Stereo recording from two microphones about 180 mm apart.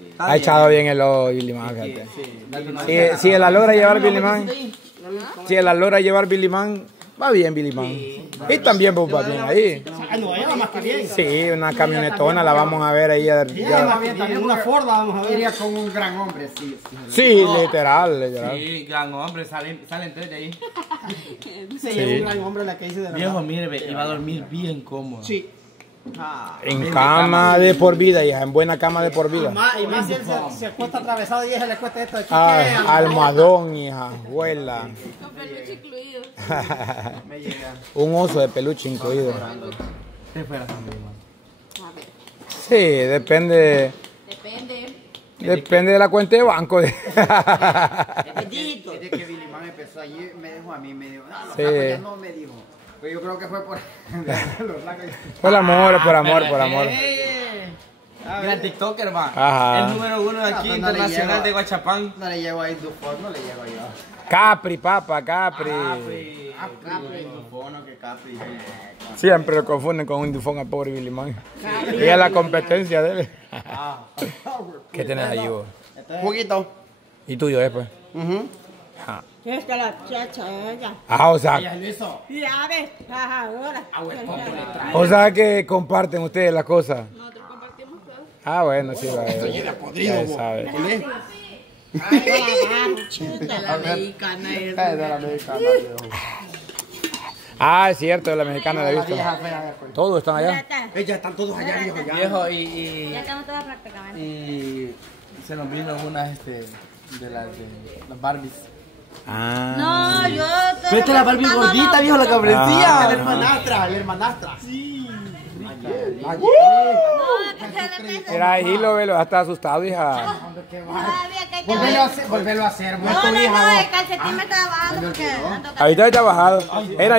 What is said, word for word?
Ha echado bien el ojo Billy Man, fíjate. Si, si la logra llevar Billy Man, si la logra llevar Billy Man, va bien Billy Man. Y también pues, va bien ahí. Sí, una camionetona la vamos a ver ahí. Ya, también una Ford vamos a ver. Iría con un gran hombre, sí. Sí, literal, literal. Sí, gran hombre, salen, salen tres de ahí. Sí, es un gran hombre la que dice de verdad. Viejo, mire, iba a dormir bien cómodo. Sí. Ah, en cama de por vida, hija, en buena cama de por vida. Y más, y más si él se, se acuesta atravesado y ella le cuesta esto de aquí. Ah, almohadón, hija, abuela. Con peluche incluido. Me llega. Un oso de peluche incluido. ¿Qué fuera también, a ver. Sí, depende. Depende. Depende de la cuenta de banco. Es de que Billy Man empezó allí, me dejó a mí, me dijo, no, sí. Ya no me dijo. Pues yo creo que fue por por amor, por amor, por amor. Gran TikToker, va. Ajá. El número uno de aquí, no, internacional no de Guachapán. No le llego ahí Dufón, no le llego yo. Capri, papá, Capri. Capri. Capri. Dufón, no que Capri. Siempre lo confunden con un Dufón a pobre Billy Man. Y es la competencia de él. ¿Qué tenés allí vos? Juguito. ¿Y tuyo después? Uh-huh. Ah. Es que la chacha ella. Ah, o sea. Ella lo hizo. Ya ves, ahora. O sea que comparten ustedes las cosas. Nosotros compartimos todo. Ah, bueno, sí, va. Esto ya podrido, vos. Ay, de la mexicana. De la mexicana. Ah, es cierto, de la mexicana la he visto. Todos están allá. Ellas están todos allá, viejo. Viejo, y, y. Ya estamos todas prácticamente. Y se nos vino unas este, de las de las Barbies. Ah. No, yo... Vete la Barbie gordita, viejo, la cabrecilla. La hermanastra, la hermanastra. Sí. Ayer, ayer. Era ahí, lo velo, hasta asustado, hija. Volvelo a hacer, volvelo a hacer. No, no, no, el calcetín me estaba bajando porque... Ahorita está bajado. Era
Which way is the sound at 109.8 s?
5° right (ahead or behind).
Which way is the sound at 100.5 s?
90° left.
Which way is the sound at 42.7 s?
15° left (ahead or behind).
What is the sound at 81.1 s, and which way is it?
A man's voice, 10° left (ahead or behind).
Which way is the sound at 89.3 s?
30° right (ahead or behind).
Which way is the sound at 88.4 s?
5° left (ahead or behind).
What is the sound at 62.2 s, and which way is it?
Speech, centre (ahead or behind).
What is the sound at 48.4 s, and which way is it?
A man's voice, 35° left (ahead or behind).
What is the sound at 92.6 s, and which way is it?
A man's voice, 30° right (ahead or behind).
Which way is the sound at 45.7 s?
15° left (ahead or behind).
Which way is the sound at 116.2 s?
15° left (ahead or behind).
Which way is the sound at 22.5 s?
20° right (ahead or behind).